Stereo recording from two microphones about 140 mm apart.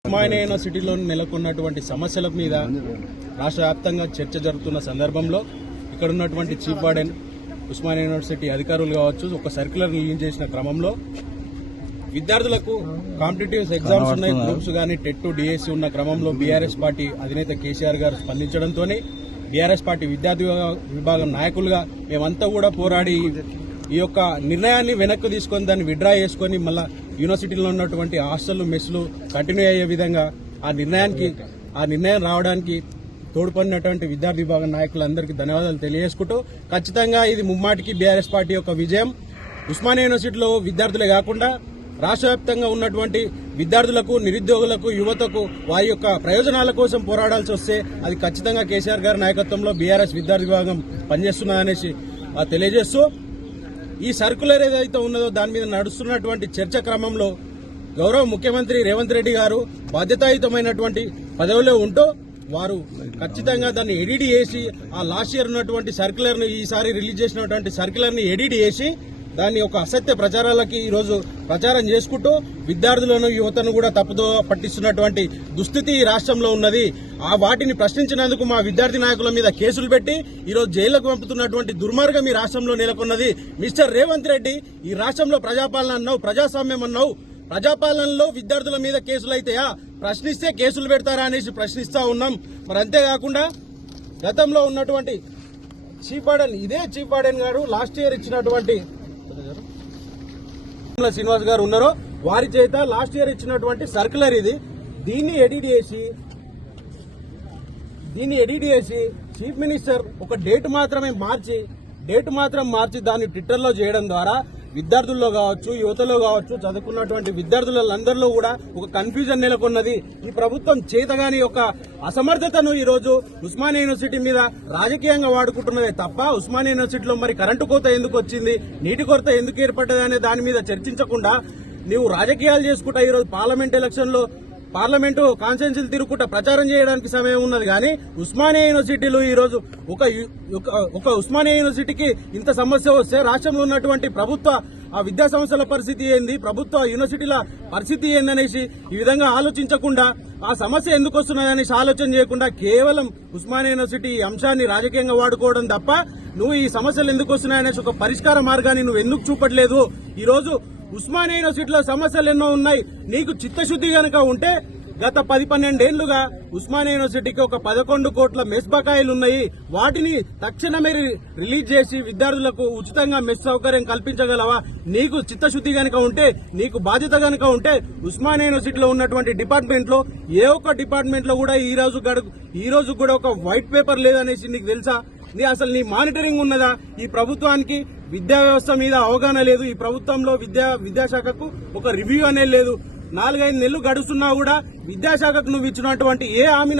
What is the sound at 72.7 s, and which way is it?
A man's voice, 20° right (ahead or behind).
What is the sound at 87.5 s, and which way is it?
A man's voice, 10° right (ahead or behind).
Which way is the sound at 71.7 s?
50° right (ahead or behind).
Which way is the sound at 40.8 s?
20° right (ahead or behind).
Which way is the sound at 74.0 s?
5° right (ahead or behind).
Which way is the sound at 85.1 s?
15° right (ahead or behind).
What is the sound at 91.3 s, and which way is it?
A man's voice, 5° right (ahead or behind).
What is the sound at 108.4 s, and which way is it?
Speech, 40° right (ahead or behind).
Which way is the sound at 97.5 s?
5° right (ahead or behind).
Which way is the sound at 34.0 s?
20° right (ahead or behind).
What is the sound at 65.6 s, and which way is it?
Speech, 15° right (ahead or behind).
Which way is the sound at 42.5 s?
Centre (ahead or behind).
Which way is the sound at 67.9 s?
5° right (ahead or behind).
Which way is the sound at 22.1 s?
20° right (ahead or behind).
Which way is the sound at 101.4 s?
45° right (ahead or behind).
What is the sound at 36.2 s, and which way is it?
A man's voice, 15° right (ahead or behind).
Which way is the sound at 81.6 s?
Centre (ahead or behind).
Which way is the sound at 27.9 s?
15° right (ahead or behind).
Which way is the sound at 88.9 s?
10° right (ahead or behind).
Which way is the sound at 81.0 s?
15° right (ahead or behind).